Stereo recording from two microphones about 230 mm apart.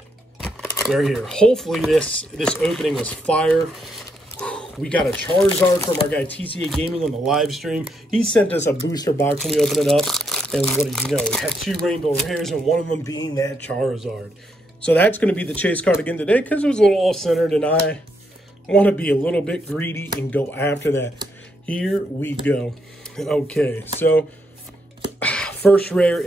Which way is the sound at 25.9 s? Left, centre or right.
Centre.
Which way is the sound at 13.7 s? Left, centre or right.
Centre.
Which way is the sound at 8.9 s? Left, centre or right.
Centre.